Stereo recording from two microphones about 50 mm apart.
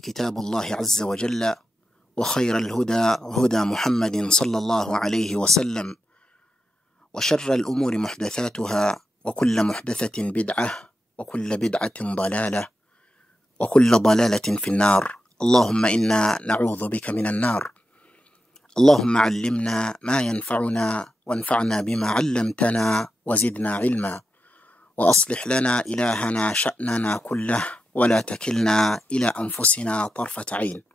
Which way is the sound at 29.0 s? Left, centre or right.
Left.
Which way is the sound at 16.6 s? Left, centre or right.
Left.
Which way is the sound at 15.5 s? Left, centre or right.
Centre.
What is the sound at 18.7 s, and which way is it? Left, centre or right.
Speech, centre.